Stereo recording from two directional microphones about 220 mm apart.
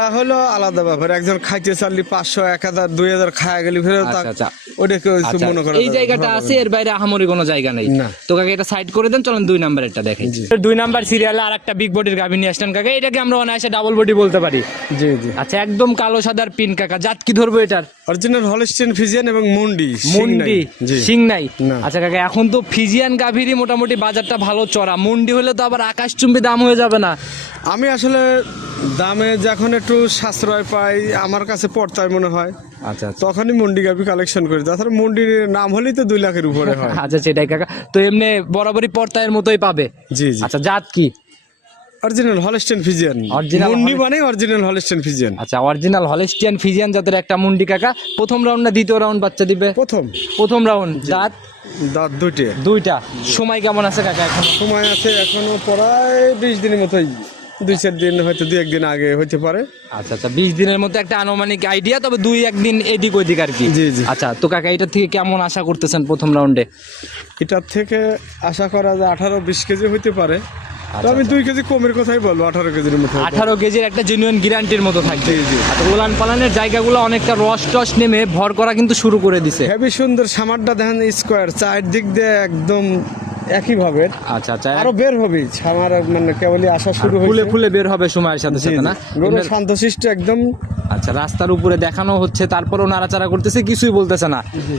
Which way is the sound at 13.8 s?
10° left (ahead or behind).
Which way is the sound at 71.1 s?
55° left (ahead or behind).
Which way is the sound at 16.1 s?
40° left (ahead or behind).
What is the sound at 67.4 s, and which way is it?
Speech, 50° left (ahead or behind).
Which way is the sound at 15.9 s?
25° left (ahead or behind).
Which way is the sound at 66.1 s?
5° left (ahead or behind).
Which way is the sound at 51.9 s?
55° left (ahead or behind).